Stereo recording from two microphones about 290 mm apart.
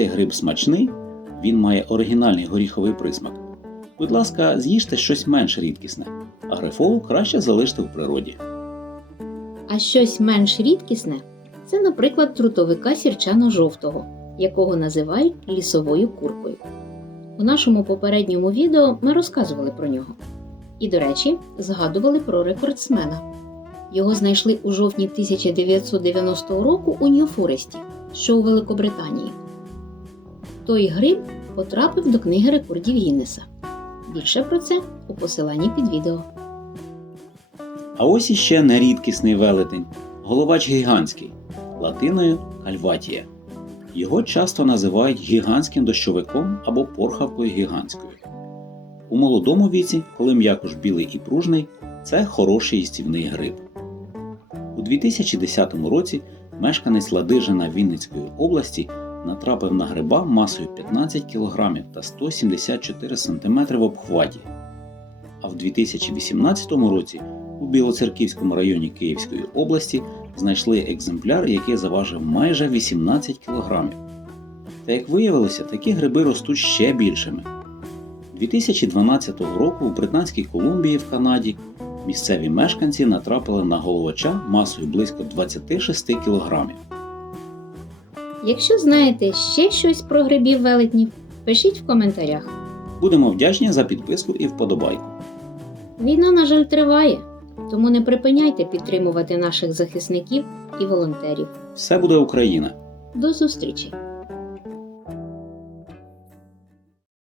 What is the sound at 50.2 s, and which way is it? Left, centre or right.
Speech, left.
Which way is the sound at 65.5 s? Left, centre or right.
Centre.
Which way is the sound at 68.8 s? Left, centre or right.
Centre.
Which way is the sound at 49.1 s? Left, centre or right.
Left.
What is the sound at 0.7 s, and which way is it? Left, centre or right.
Speech, left.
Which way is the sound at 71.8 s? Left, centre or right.
Left.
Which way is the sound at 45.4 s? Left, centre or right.
Left.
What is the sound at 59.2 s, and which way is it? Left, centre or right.
Speech, left.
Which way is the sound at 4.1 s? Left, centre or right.
Left.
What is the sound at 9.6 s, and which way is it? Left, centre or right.
Speech, left.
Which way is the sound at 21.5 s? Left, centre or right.
Left.